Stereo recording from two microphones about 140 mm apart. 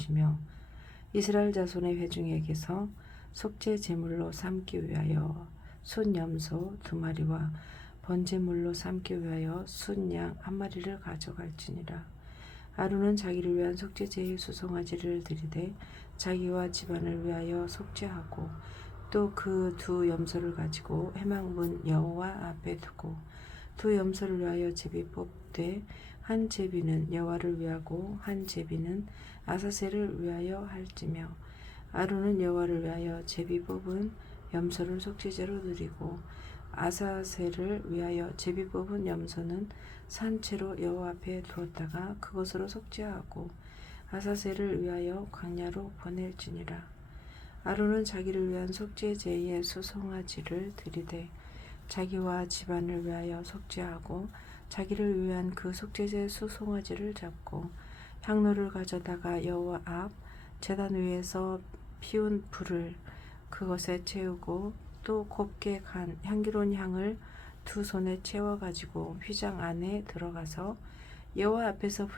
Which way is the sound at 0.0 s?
15° left (ahead or behind).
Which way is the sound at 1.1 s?
15° left (ahead or behind).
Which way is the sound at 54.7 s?
20° left (ahead or behind).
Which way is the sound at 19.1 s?
20° left (ahead or behind).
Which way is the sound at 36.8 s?
15° left (ahead or behind).